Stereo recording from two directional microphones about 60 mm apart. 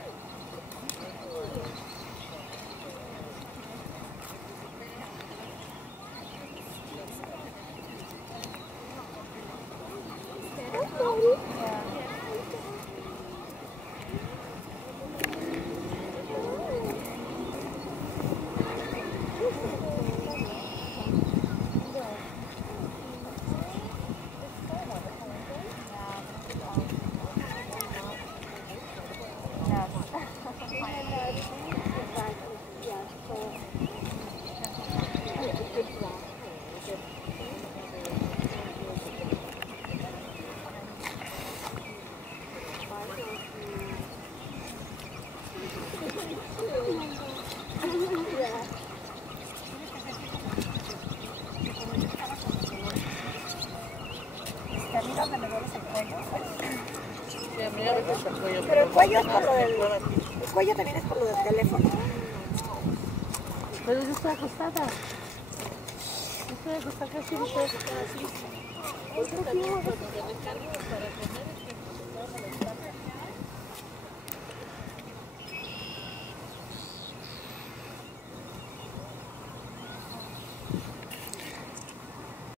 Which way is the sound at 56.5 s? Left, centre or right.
Left.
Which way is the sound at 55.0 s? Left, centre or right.
Centre.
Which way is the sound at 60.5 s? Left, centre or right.
Left.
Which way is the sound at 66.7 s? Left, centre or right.
Centre.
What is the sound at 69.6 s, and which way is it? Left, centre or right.
Speech, centre.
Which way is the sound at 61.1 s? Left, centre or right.
Left.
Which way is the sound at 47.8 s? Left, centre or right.
Left.